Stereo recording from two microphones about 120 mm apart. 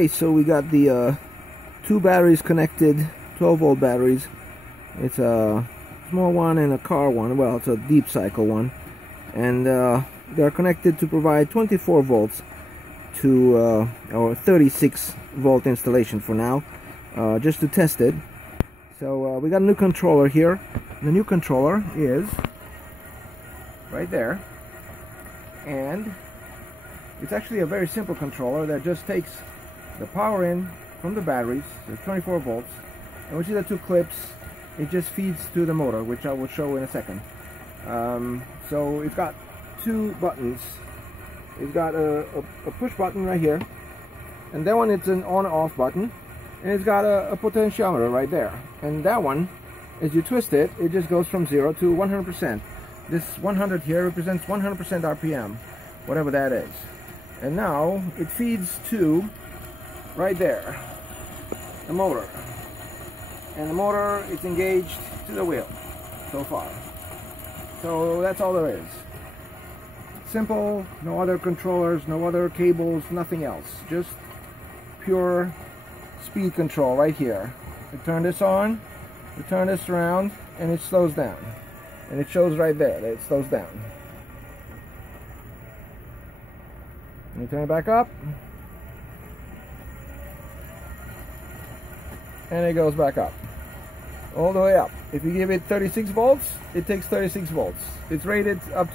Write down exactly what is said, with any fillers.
So we got the uh, two batteries connected, twelve volt batteries. It's a small one and a car one. Well, it's a deep cycle one, and uh, they're connected to provide twenty-four volts to uh, or thirty-six volt installation for now, uh, just to test it. So uh, we got a new controller here. The new controller is right there, and it's actually a very simple controller that just takes the power in from the batteries, so twenty-four volts, and we see the two clips. It just feeds to the motor, which I will show in a second. Um, so it's got two buttons. It's got a, a, a push button right here, and that one it's an on-off button, and it's got a, a potentiometer right there. And that one, as you twist it, it just goes from zero to one hundred percent. This one hundred here represents one hundred percent R P M, whatever that is. And now it feeds to right there, the motor, and the motor is engaged to the wheel so far. So that's all there is. Simple, no other controllers, no other cables, nothing else. Just pure speed control right here. We turn this on, we turn this around, and it slows down. And it shows right there that it slows down. And you turn it back up, and it goes back up, all the way up. If you give it thirty-six volts, it takes thirty-six volts. It's rated up to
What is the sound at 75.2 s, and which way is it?
Speech, 10° left (ahead or behind).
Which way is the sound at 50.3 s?
15° right (ahead or behind).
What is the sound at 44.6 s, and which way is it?
A man's voice, 10° right (ahead or behind).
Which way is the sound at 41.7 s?
Centre (ahead or behind).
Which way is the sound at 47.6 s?
15° right (ahead or behind).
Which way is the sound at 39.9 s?
10° right (ahead or behind).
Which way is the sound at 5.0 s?
5° left (ahead or behind).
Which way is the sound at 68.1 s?
Centre (ahead or behind).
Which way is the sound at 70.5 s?
Centre (ahead or behind).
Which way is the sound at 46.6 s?
15° right (ahead or behind).